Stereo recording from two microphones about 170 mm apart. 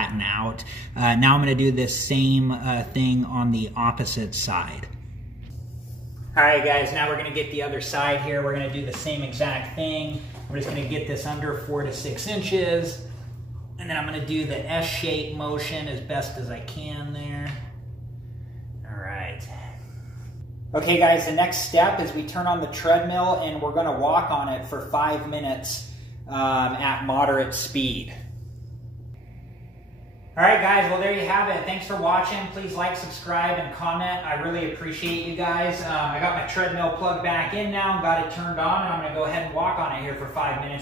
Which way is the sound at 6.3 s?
20° left (ahead or behind).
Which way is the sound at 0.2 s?
50° right (ahead or behind).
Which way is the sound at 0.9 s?
50° right (ahead or behind).